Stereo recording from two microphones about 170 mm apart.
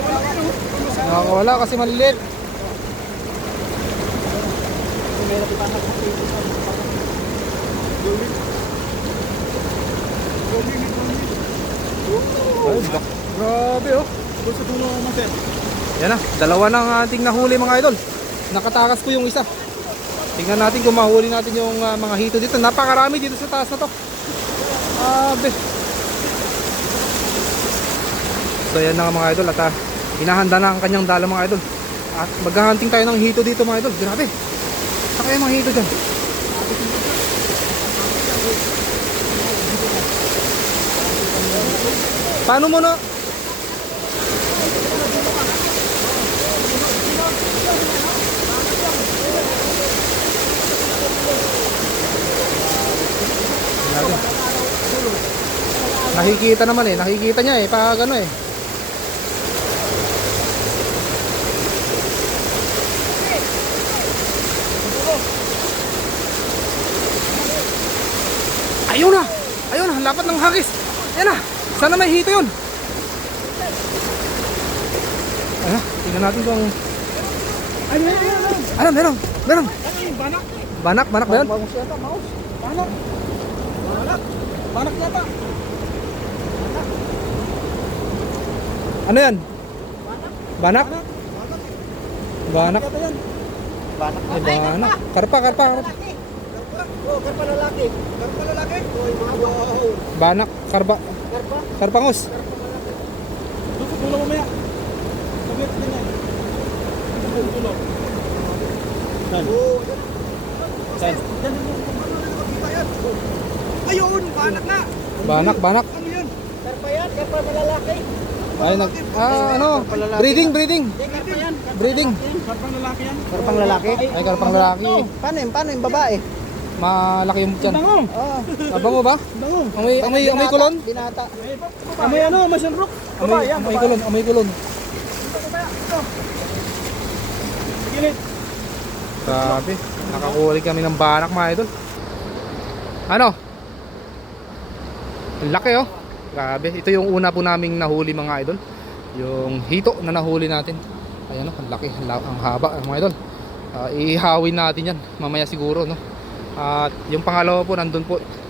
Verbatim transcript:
Nakakawala kasi malilit. Ay, grabe oh. Yan na, dalawa ng ating nahuli mga idol. Nakatakas po yung isa. Tingnan natin kung mahuli natin yung uh, mga hito dito. Napakarami dito sa taas na to. Abe. So yan na mga idol. At uh, hinahanda na ang kanyang dala mga idol. At maghahunting tayo ng hito dito mga idol. Grabe. Saka yung mga hito dyan. Paano mo na? Nakikita naman eh, nakikita niya eh, pag ano eh. Ayun na, ayun na, lapat ng hagis. Ayan na, sana may hito yun. Ayan, tingnan natin kung... Ay, meron, meron. Ano, meron, meron. Banak. Banak, banak ba yun? Bagus yata, maus. Banak. Banak. Banak yata. Ano yan? Banak? Banak? Banak? Ay, banak. Karpa, karpa. Oh, karpa lalaki. Karpa lalaki? Wow. Banak, karpa. Karpa? Karpangus. Tutup mula mamaya. Sabit din yan. Tutup mula. Saan? Saan? Ayun, banak na. Banak, banak. Ano yun? Karpa yan, karpa lalaki. Ay, nag, ah, ano, breeding, breeding. Breeding. Karpang lalaki yan. Karpang lalaki? Ay, karpang lalaki. Paano yung, paano yung babae? Malaki yung tiyan. Bango. Bango ba? Bango. Amoy, amoy, amoy kulon? Binata. Amoy ano, Mason Rook? Amoy, amoy kulon, amoy kulon. Gilid. Sabi, nakakuli kami ng banak mga idol. Ano? Laki oh. Grabe, ito yung una po naming nahuli mga idol. Yung hito na nahuli natin. Ayan o, ang laki, ang haba mga idol. uh, Ihawin natin yan mamaya siguro no? At yung pangalawa po nandun po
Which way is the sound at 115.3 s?
35° left (ahead or behind).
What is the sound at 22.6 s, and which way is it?
Speech, 10° left (ahead or behind).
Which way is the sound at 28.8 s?
15° left (ahead or behind).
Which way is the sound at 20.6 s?
10° left (ahead or behind).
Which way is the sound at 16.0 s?
5° left (ahead or behind).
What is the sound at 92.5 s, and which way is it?
Speech, 40° left (ahead or behind).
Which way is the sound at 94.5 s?
40° left (ahead or behind).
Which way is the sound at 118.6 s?
30° left (ahead or behind).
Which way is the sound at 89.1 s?
40° left (ahead or behind).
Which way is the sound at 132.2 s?
45° left (ahead or behind).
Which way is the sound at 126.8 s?
30° left (ahead or behind).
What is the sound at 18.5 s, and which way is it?
Speech, 35° left (ahead or behind).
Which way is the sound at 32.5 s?
15° left (ahead or behind).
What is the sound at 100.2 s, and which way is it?
Speech, 40° left (ahead or behind).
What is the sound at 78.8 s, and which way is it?
Speech, 15° left (ahead or behind).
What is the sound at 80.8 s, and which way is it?
Speech, 20° left (ahead or behind).